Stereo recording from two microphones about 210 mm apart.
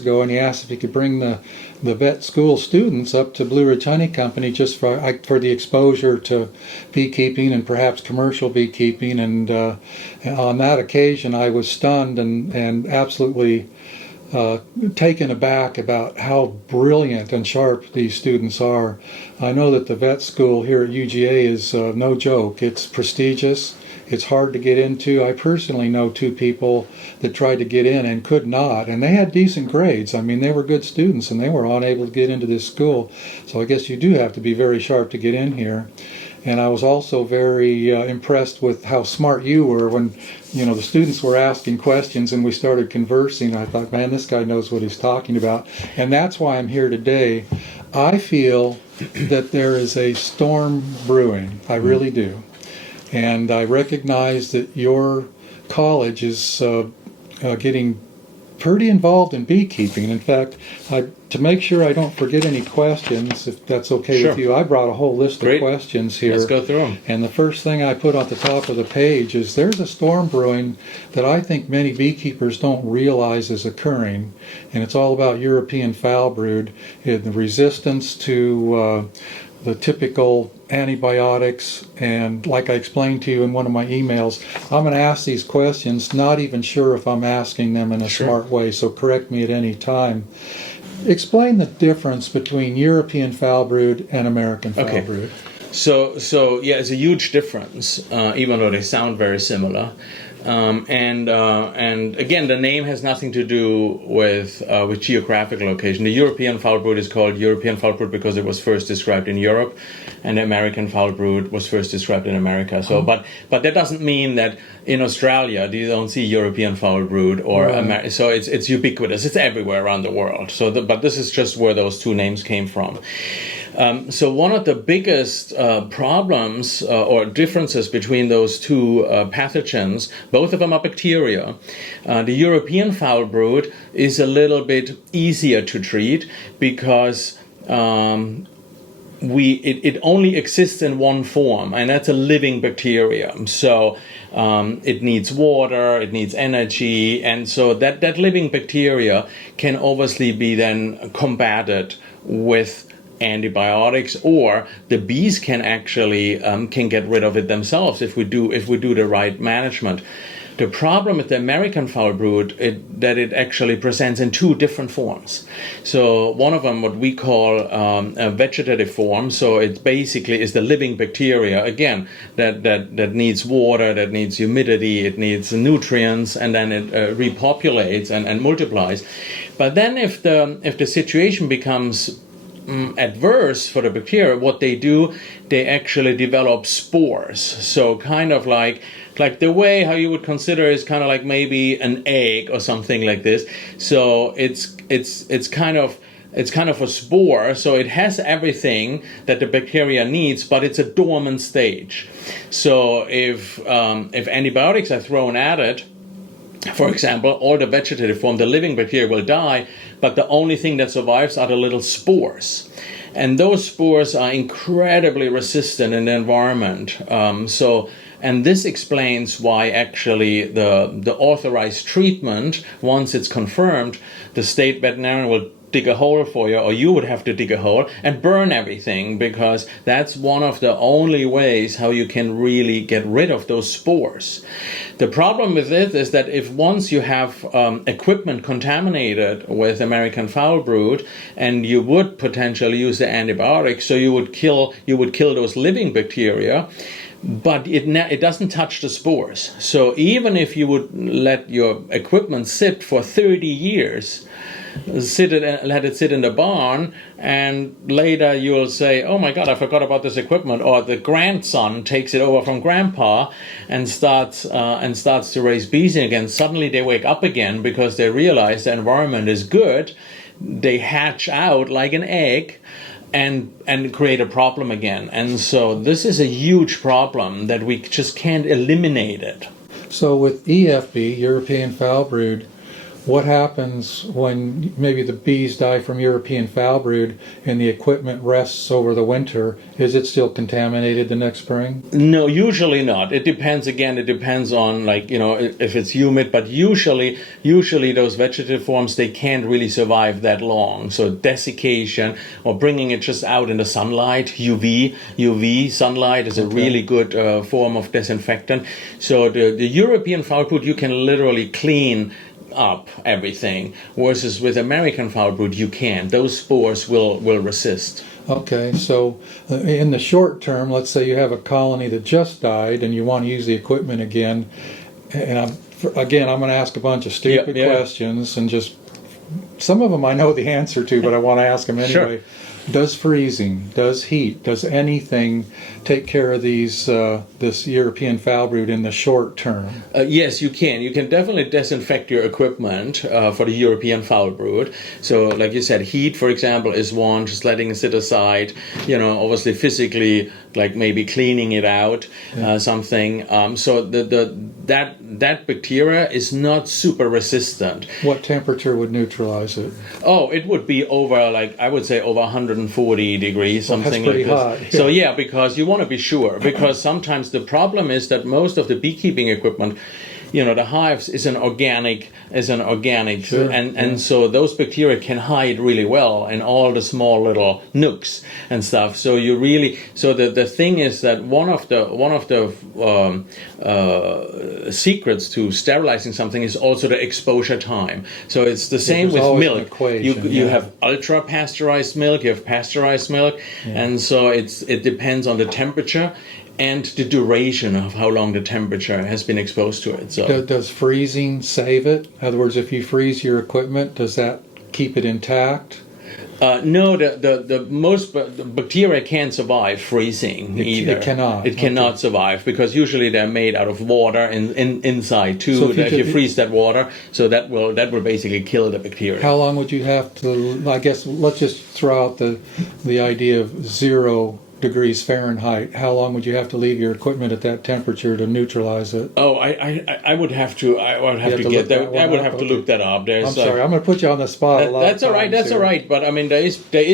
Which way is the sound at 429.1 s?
50° right (ahead or behind).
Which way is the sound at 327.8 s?
35° left (ahead or behind).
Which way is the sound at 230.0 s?
40° right (ahead or behind).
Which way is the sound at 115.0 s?
40° right (ahead or behind).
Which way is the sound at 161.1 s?
40° right (ahead or behind).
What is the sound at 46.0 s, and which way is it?
Speech, 35° left (ahead or behind).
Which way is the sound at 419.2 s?
30° left (ahead or behind).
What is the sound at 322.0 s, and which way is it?
Speech, 35° left (ahead or behind).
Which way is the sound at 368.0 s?
40° right (ahead or behind).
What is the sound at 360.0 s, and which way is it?
Speech, 45° right (ahead or behind).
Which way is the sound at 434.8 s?
45° right (ahead or behind).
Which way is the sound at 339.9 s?
50° right (ahead or behind).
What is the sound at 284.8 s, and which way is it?
Speech, 35° left (ahead or behind).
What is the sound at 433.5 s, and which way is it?
Speech, 35° left (ahead or behind).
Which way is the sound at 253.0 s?
40° right (ahead or behind).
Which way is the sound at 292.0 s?
45° right (ahead or behind).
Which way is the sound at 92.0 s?
35° left (ahead or behind).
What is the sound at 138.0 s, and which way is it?
Speech, 40° right (ahead or behind).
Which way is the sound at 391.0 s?
50° right (ahead or behind).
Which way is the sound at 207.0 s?
45° right (ahead or behind).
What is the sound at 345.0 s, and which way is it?
Speech, 50° right (ahead or behind).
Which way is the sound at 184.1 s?
40° right (ahead or behind).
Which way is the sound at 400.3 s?
30° left (ahead or behind).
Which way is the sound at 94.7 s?
50° right (ahead or behind).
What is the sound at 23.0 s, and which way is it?
Speech, 35° left (ahead or behind).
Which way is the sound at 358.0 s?
30° left (ahead or behind).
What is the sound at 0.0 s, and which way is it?
Speech, 35° left (ahead or behind).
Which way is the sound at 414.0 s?
40° right (ahead or behind).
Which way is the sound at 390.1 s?
45° right (ahead or behind).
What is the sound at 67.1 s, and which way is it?
Speech, 35° left (ahead or behind).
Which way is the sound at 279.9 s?
30° left (ahead or behind).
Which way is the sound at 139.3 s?
40° right (ahead or behind).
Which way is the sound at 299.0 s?
40° right (ahead or behind).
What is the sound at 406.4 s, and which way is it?
Speech, 45° right (ahead or behind).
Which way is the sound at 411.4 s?
40° right (ahead or behind).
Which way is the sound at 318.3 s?
35° left (ahead or behind).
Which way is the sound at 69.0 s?
35° left (ahead or behind).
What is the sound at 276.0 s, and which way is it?
Speech, 40° right (ahead or behind).